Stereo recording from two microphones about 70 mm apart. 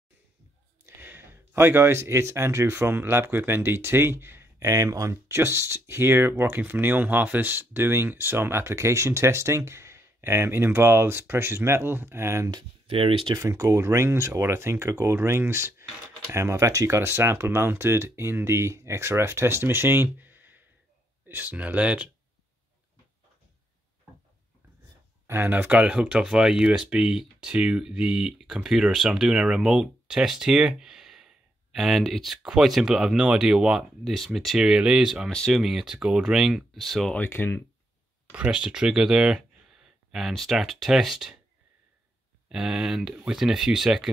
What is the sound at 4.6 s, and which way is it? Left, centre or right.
Speech, right.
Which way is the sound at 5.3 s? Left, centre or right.
Right.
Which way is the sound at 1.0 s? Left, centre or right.
Right.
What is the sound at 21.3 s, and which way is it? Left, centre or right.
Speech, right.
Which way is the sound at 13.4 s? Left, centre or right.
Right.